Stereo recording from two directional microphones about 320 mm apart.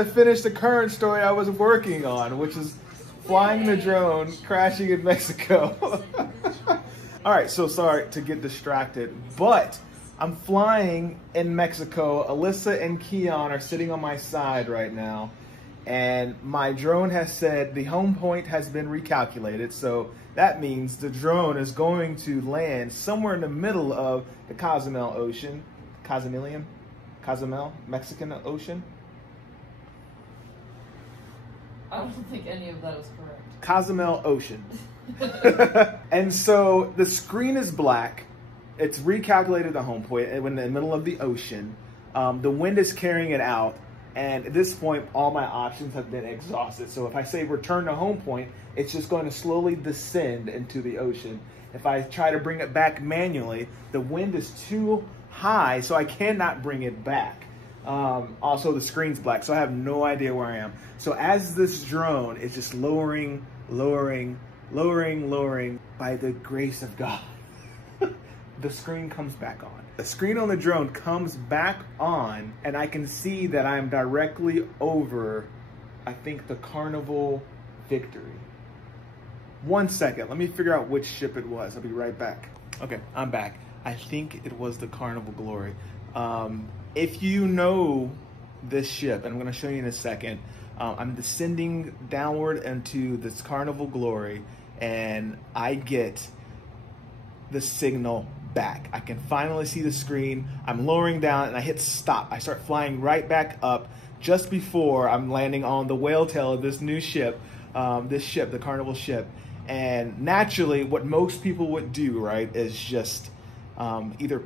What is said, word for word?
I finished the current story I was working on, which is flying the drone, crashing in Mexico. All right, so sorry to get distracted, but I'm flying in Mexico. Alyssa and Keon are sitting on my side right now, and my drone has said the home point has been recalculated. So that means the drone is going to land somewhere in the middle of the Cozumel Ocean, Cozumelian, Cozumel, Mexican Ocean. I don't think any of that is correct. Cozumel Ocean. And so the screen is black. It's recalculated the home point in the middle of the ocean. Um, the wind is carrying it out. And at this point, all my options have been exhausted. So if I say return to home point, it's just going to slowly descend into the ocean. If I try to bring it back manually, the wind is too high, so I cannot bring it back. Um, also, the screen's black, so I have no idea where I am. So as this drone is just lowering, lowering, lowering, lowering, by the grace of God, the screen comes back on. The screen on the drone comes back on, and I can see that I'm directly over, I think, the Carnival Victory. One second, let me figure out which ship it was. I'll be right back. Okay, I'm back. I think it was the Carnival Glory. Um, if you know this ship, and I'm gonna show you in a second, uh, I'm descending downward into this Carnival Glory, and I get the signal back. I can finally see the screen. I'm lowering down and I hit stop. I start flying right back up just before I'm landing on the whale tail of this new ship, um, this ship, the Carnival ship. And naturally, what most people would do, right, is just um, either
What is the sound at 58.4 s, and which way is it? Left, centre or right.
A man's voice, centre.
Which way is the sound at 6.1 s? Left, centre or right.
Centre.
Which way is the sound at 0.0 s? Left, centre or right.
Centre.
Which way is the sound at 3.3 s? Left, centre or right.
Centre.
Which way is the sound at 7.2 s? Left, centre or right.
Centre.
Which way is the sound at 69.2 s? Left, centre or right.
Centre.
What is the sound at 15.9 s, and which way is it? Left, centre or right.
Speech, centre.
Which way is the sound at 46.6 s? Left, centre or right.
Centre.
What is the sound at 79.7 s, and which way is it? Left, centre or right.
Speech, centre.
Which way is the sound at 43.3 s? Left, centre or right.
Centre.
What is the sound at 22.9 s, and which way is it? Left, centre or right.
A man's voice, centre.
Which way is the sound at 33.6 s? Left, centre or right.
Centre.